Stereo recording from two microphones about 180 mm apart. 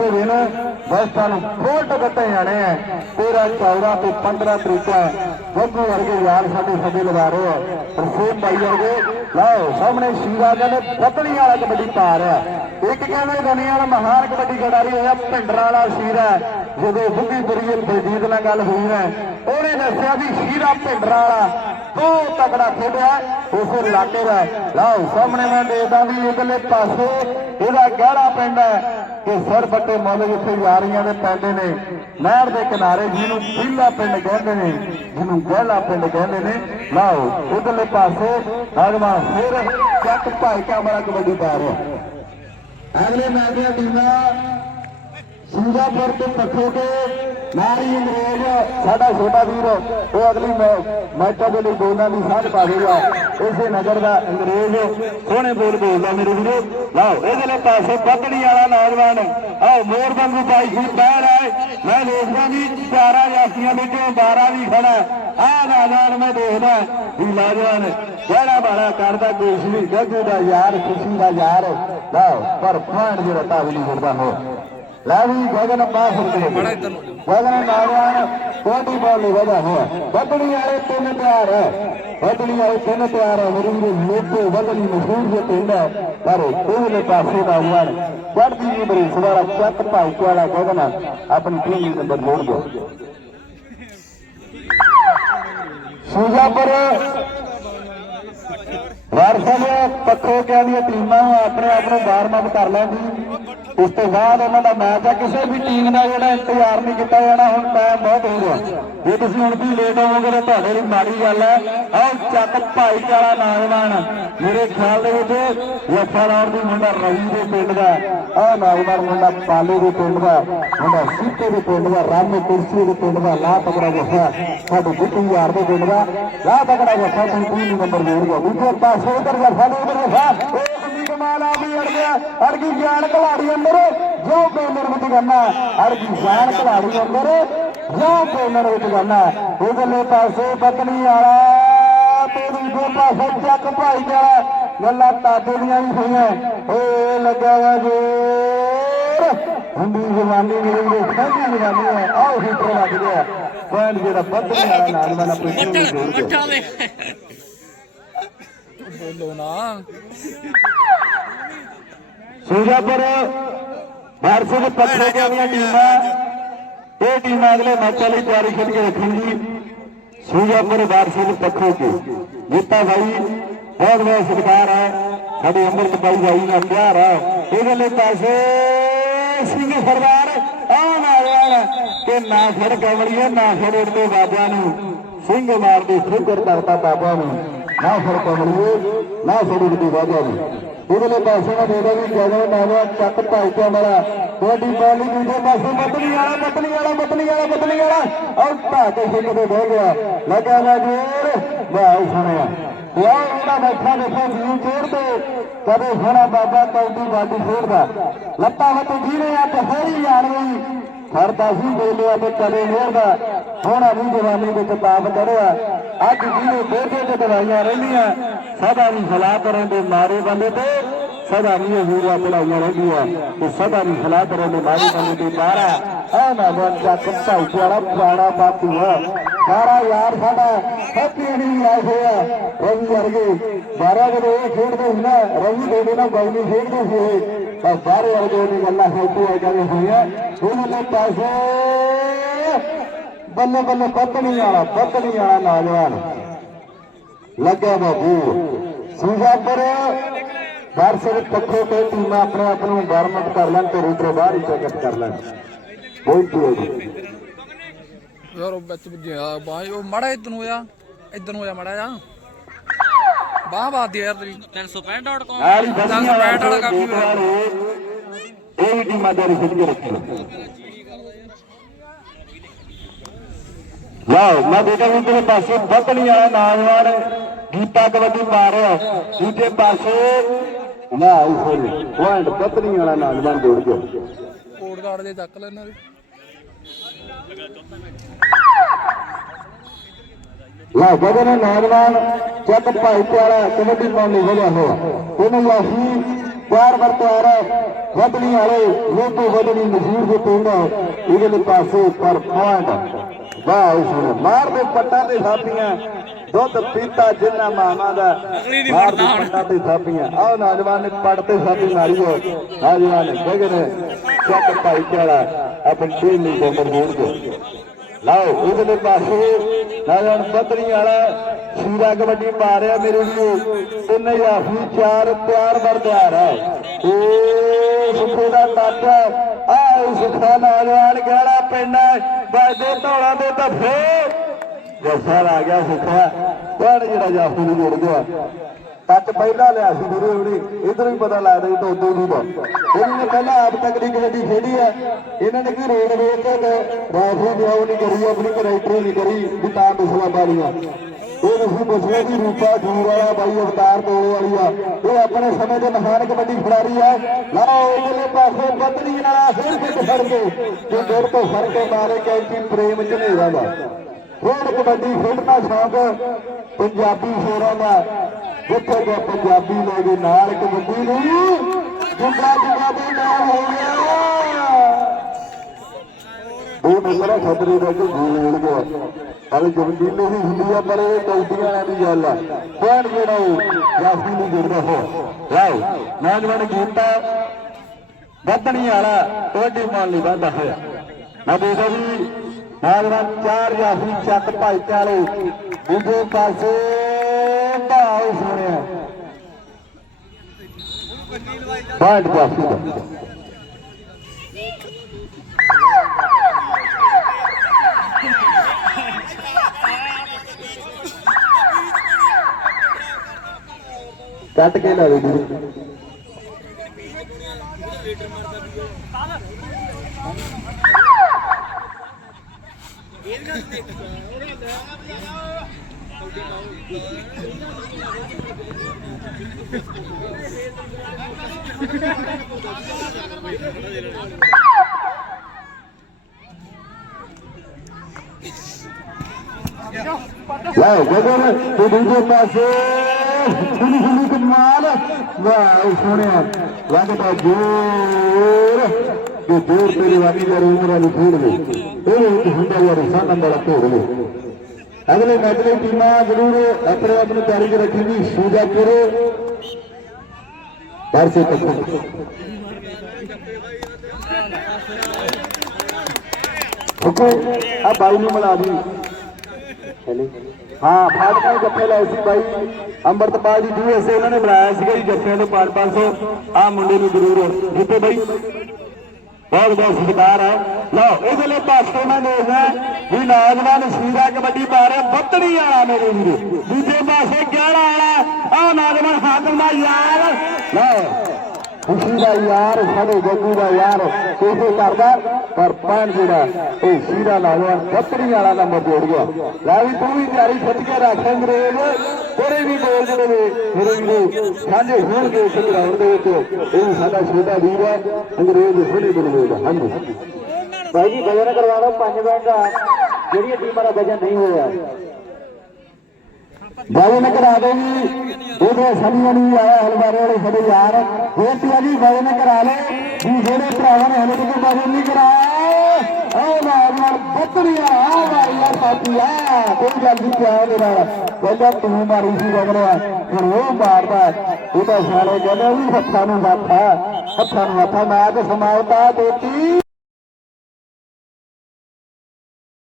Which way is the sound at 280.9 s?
30° right (ahead or behind).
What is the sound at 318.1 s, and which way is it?
A man's voice, 25° right (ahead or behind).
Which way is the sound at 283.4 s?
5° left (ahead or behind).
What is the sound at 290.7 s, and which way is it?
Speech, 15° left (ahead or behind).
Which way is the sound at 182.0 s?
50° right (ahead or behind).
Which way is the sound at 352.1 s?
15° left (ahead or behind).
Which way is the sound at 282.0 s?
Centre (ahead or behind).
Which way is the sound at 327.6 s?
40° right (ahead or behind).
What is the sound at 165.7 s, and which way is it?
A man's voice, 40° right (ahead or behind).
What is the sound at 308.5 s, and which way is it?
A man's voice, 75° right (ahead or behind).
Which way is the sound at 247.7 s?
15° left (ahead or behind).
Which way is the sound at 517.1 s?
35° left (ahead or behind).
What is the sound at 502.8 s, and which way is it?
A man's voice, 25° right (ahead or behind).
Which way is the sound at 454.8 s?
50° left (ahead or behind).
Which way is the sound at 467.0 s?
60° left (ahead or behind).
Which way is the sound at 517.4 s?
15° left (ahead or behind).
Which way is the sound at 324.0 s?
30° right (ahead or behind).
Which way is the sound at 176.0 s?
50° right (ahead or behind).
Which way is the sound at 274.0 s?
40° right (ahead or behind).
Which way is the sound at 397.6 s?
30° right (ahead or behind).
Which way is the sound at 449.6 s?
45° left (ahead or behind).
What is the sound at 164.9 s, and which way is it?
A man's voice, 20° left (ahead or behind).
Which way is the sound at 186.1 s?
30° right (ahead or behind).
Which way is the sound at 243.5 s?
15° left (ahead or behind).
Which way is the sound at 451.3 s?
45° left (ahead or behind).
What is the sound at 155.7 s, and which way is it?
Speech, 65° right (ahead or behind).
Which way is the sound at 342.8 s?
15° left (ahead or behind).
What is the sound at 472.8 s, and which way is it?
A man's voice, 25° right (ahead or behind).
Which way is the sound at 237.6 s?
35° left (ahead or behind).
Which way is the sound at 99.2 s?
25° right (ahead or behind).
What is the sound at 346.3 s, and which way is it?
A man's voice, 40° left (ahead or behind).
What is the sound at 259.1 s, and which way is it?
A man's voice, centre (ahead or behind).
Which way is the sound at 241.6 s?
35° left (ahead or behind).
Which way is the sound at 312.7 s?
35° right (ahead or behind).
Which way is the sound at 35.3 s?
10° right (ahead or behind).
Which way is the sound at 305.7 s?
40° right (ahead or behind).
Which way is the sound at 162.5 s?
35° right (ahead or behind).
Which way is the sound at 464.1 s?
65° left (ahead or behind).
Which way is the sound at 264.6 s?
90° right.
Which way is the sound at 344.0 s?
35° left (ahead or behind).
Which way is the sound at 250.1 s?
70° right (ahead or behind).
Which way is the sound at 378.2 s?
20° right (ahead or behind).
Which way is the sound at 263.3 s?
20° right (ahead or behind).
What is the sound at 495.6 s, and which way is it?
A man's voice, 20° right (ahead or behind).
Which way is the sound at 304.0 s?
20° right (ahead or behind).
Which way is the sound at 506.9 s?
30° right (ahead or behind).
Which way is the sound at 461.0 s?
55° left (ahead or behind).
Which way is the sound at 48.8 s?
15° left (ahead or behind).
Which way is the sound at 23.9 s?
20° right (ahead or behind).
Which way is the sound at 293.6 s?
35° left (ahead or behind).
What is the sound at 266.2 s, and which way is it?
Speech, centre (ahead or behind).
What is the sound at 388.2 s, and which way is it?
A man's voice, 30° right (ahead or behind).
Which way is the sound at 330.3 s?
25° right (ahead or behind).